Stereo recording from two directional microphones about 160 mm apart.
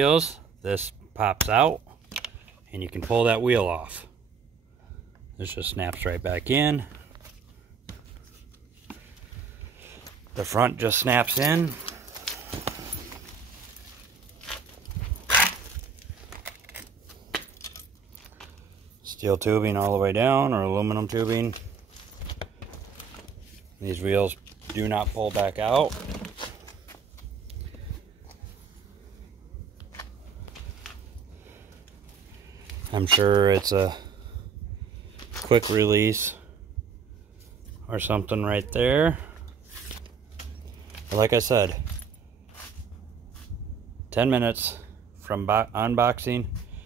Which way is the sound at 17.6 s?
20° left (ahead or behind).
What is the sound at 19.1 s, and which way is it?
Speech, 20° right (ahead or behind).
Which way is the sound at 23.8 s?
15° right (ahead or behind).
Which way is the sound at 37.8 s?
10° right (ahead or behind).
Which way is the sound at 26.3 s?
30° left (ahead or behind).